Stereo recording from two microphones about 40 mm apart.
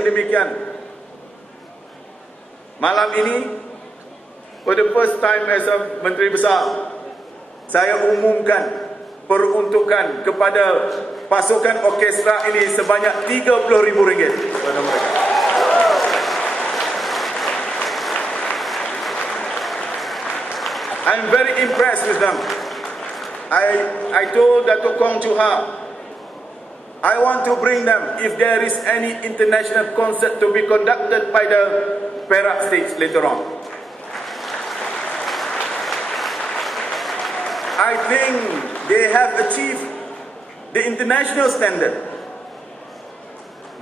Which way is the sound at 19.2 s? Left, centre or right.
Centre.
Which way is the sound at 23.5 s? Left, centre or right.
Left.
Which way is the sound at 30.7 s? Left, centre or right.
Left.